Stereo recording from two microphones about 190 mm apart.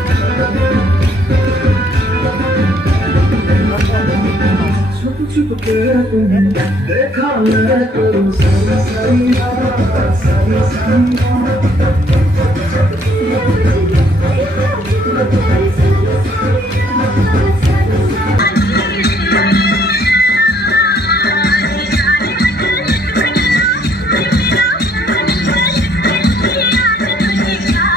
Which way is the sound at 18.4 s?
55° left (ahead or behind).